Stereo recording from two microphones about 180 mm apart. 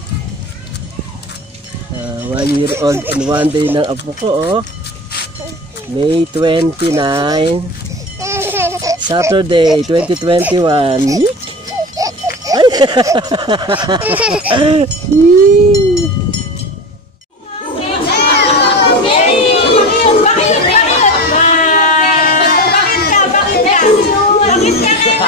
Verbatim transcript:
Uh, one year old and one day ng apo ko, oh. May twenty-nine, Saturday, twenty twenty-one. Ay! Bakit ka? Bakit ka? Bakit ka?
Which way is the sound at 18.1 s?
65° left (ahead or behind).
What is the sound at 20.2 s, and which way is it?
Chatter, 35° left (ahead or behind).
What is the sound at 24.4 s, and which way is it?
Chatter, 35° left (ahead or behind).